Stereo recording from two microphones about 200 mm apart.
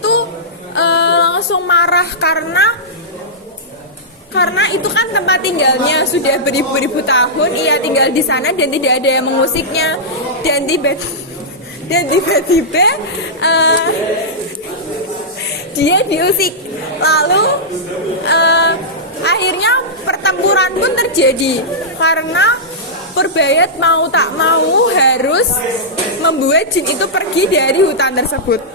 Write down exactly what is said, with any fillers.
tuh uh, langsung marah karena karena itu kan tempat tinggalnya sudah beribu-ribu tahun ia tinggal di sana dan tidak ada yang mengusiknya, dan tiba dan tiba-tiba uh, dia diusik. Lalu uh, akhirnya pertempuran pun terjadi karena Purbayat mau tak mau harus membuat jin itu pergi dari hutan tersebut.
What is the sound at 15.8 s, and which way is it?
A woman's voice, 60° left (ahead or behind).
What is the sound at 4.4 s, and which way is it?
A woman's voice, 60° left (ahead or behind).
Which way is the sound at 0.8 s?
60° left (ahead or behind).